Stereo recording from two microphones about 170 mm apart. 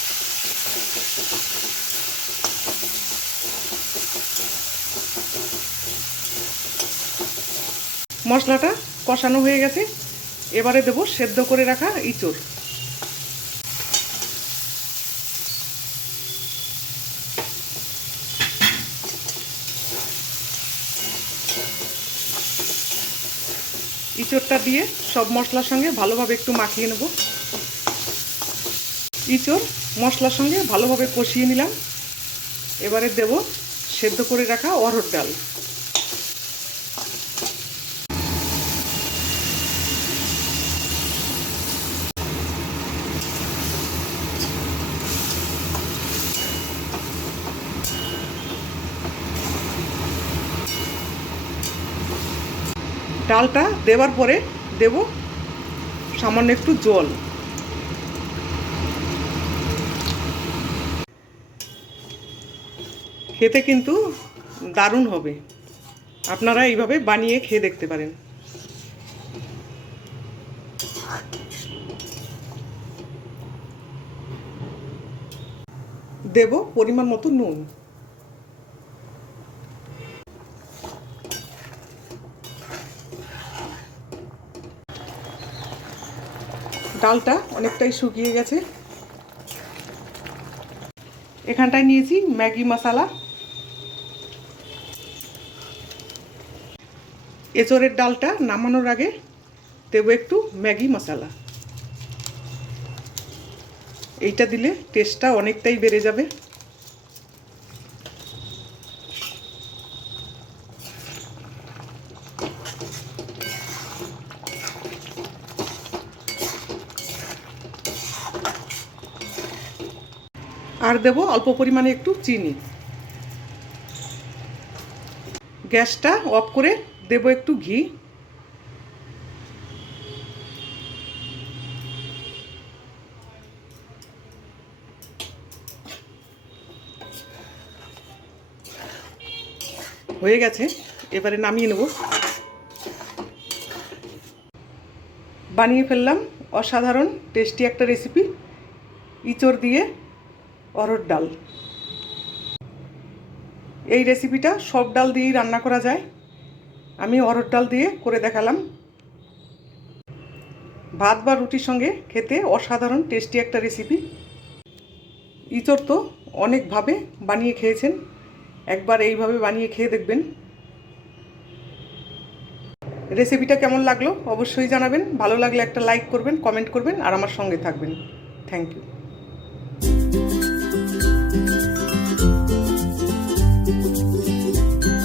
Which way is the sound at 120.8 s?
5° right (ahead or behind).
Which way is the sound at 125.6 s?
5° right (ahead or behind).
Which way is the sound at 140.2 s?
5° right (ahead or behind).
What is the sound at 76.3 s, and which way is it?
Speech, 45° left (ahead or behind).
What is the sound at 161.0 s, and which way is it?
Speech, 10° left (ahead or behind).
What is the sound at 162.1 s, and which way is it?
Speech, 10° left (ahead or behind).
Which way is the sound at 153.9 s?
10° left (ahead or behind).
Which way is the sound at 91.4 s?
5° left (ahead or behind).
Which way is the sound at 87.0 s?
30° left (ahead or behind).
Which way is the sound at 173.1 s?
10° left (ahead or behind).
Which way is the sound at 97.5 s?
5° right (ahead or behind).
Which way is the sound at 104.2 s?
10° right (ahead or behind).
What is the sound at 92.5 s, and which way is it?
Speech, 5° left (ahead or behind).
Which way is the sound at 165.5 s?
5° left (ahead or behind).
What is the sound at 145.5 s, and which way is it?
Speech, 10° left (ahead or behind).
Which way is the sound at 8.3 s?
5° right (ahead or behind).